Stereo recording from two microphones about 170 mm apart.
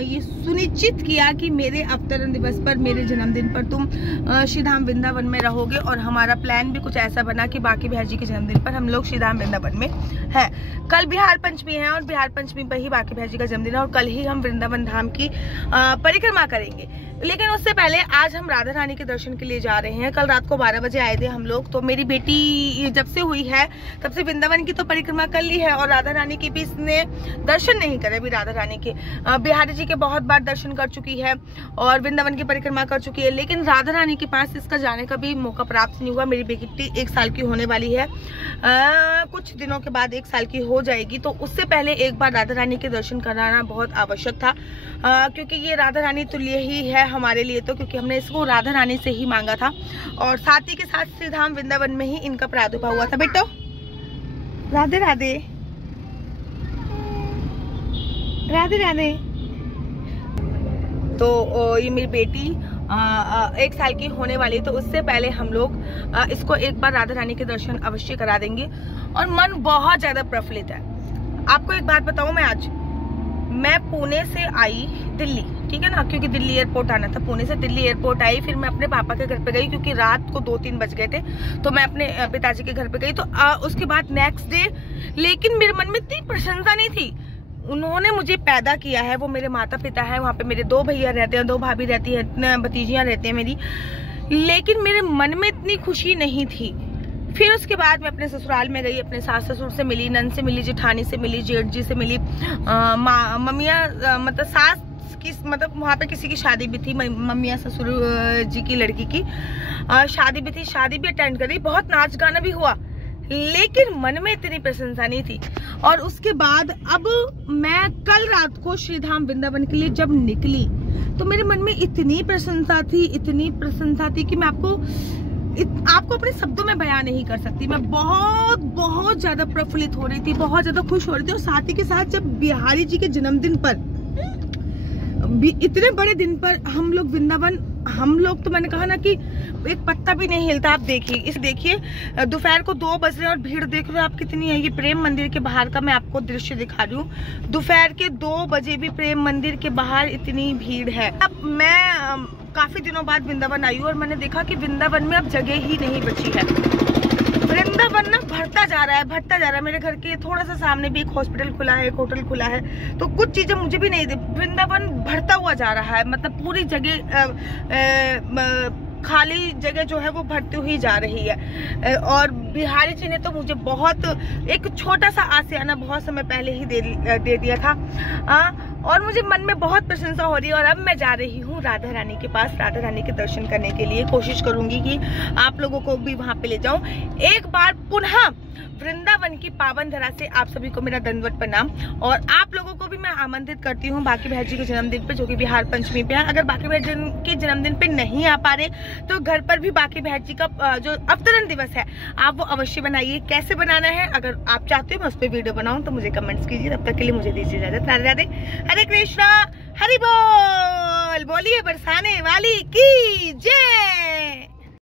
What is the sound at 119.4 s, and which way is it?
Speech, 15° right (ahead or behind).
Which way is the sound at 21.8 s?
15° right (ahead or behind).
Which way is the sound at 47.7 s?
10° right (ahead or behind).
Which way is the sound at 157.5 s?
5° right (ahead or behind).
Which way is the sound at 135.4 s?
20° right (ahead or behind).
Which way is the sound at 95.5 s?
10° right (ahead or behind).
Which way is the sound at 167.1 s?
5° right (ahead or behind).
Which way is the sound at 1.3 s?
10° right (ahead or behind).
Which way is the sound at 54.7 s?
10° left (ahead or behind).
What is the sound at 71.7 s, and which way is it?
Speech, 5° right (ahead or behind).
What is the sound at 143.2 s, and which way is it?
Speech, centre (ahead or behind).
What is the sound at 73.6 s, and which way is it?
Speech, 10° right (ahead or behind).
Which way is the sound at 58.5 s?
5° left (ahead or behind).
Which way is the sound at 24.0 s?
5° right (ahead or behind).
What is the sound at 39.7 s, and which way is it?
Speech, centre (ahead or behind).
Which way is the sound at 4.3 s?
15° right (ahead or behind).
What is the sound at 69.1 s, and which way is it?
Speech, 20° right (ahead or behind).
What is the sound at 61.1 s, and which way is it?
Speech, 5° right (ahead or behind).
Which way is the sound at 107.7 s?
20° right (ahead or behind).